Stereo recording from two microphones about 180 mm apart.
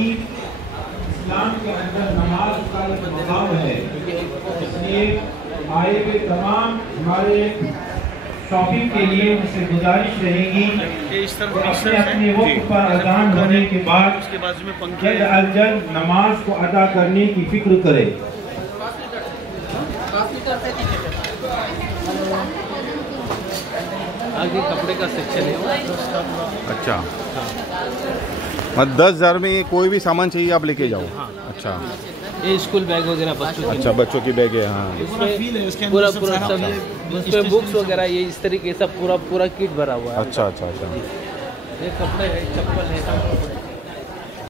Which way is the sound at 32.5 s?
5° right (ahead or behind).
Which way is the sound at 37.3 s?
10° left (ahead or behind).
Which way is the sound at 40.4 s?
15° left (ahead or behind).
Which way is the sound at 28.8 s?
25° left (ahead or behind).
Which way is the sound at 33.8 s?
25° left (ahead or behind).